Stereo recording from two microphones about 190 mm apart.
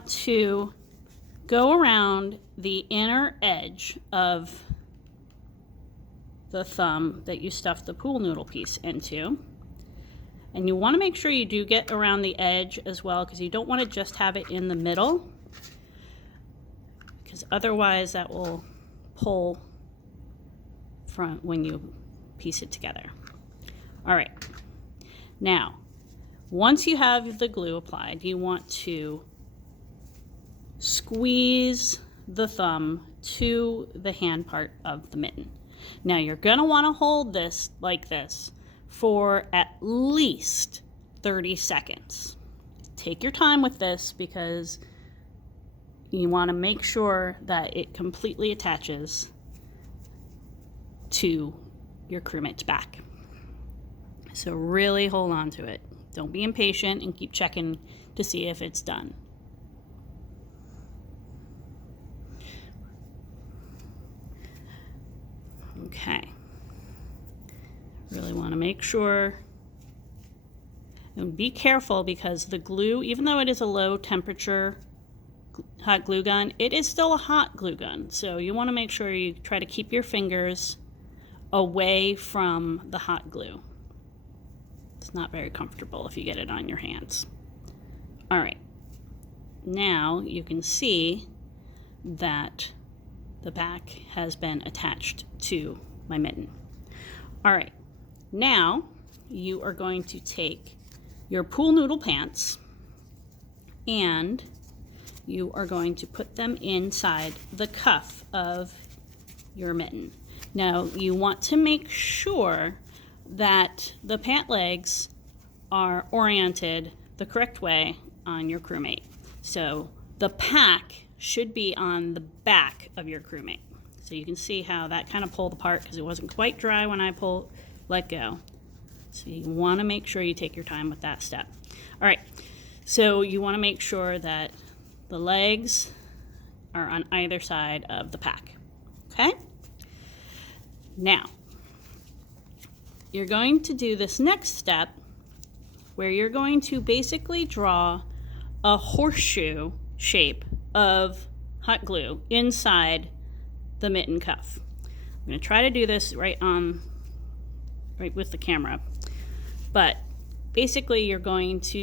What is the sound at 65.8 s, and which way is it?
Speech, 40° left (ahead or behind).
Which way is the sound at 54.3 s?
45° left (ahead or behind).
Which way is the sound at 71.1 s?
35° left (ahead or behind).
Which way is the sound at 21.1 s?
30° left (ahead or behind).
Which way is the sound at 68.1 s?
30° left (ahead or behind).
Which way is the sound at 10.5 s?
25° left (ahead or behind).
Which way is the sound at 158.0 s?
40° left (ahead or behind).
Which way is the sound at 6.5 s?
25° left (ahead or behind).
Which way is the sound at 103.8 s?
35° left (ahead or behind).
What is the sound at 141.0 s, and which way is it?
Speech, 35° left (ahead or behind).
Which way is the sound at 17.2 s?
35° left (ahead or behind).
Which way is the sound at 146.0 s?
35° left (ahead or behind).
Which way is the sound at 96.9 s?
45° left (ahead or behind).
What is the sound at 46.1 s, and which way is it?
Speech, 20° left (ahead or behind).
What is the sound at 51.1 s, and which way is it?
Speech, 30° left (ahead or behind).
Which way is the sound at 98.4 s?
30° left (ahead or behind).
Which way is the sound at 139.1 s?
30° left (ahead or behind).